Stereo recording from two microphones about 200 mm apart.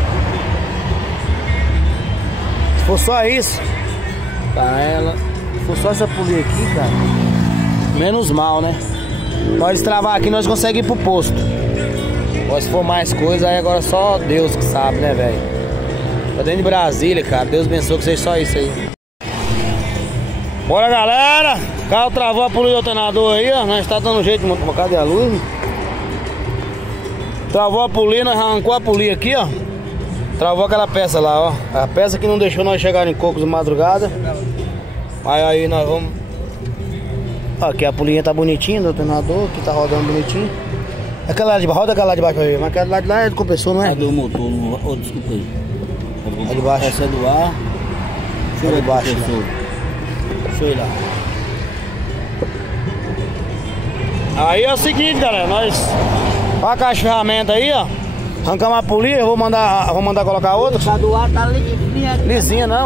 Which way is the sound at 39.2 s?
20° left (ahead or behind).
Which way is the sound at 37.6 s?
10° left (ahead or behind).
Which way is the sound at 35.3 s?
5° left (ahead or behind).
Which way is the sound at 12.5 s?
10° left (ahead or behind).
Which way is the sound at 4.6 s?
30° left (ahead or behind).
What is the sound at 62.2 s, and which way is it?
A man's voice, 10° left (ahead or behind).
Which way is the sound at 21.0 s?
10° left (ahead or behind).